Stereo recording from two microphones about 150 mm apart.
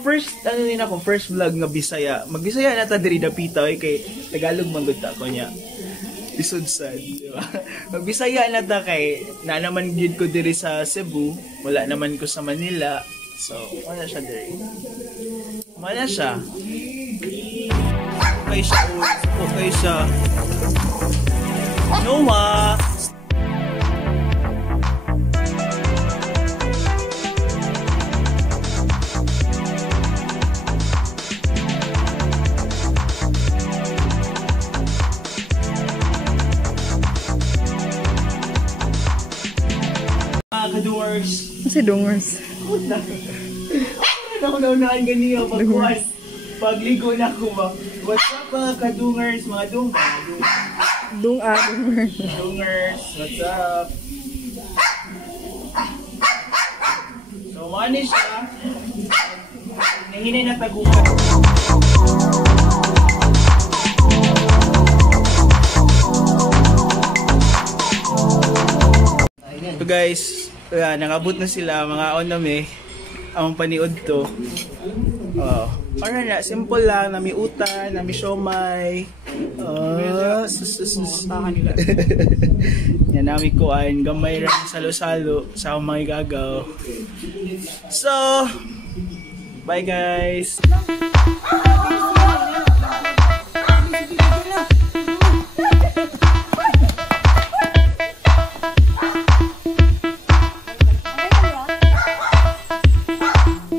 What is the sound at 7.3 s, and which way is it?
Speech, 5° right (ahead or behind).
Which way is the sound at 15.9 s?
Centre (ahead or behind).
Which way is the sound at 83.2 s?
10° right (ahead or behind).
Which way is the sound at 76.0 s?
15° right (ahead or behind).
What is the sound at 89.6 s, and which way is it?
Music, centre (ahead or behind).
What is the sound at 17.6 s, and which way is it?
Music, centre (ahead or behind).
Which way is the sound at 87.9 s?
Centre (ahead or behind).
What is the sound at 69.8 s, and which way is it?
Speech, centre (ahead or behind).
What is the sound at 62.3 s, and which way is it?
Music, centre (ahead or behind).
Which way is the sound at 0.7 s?
Centre (ahead or behind).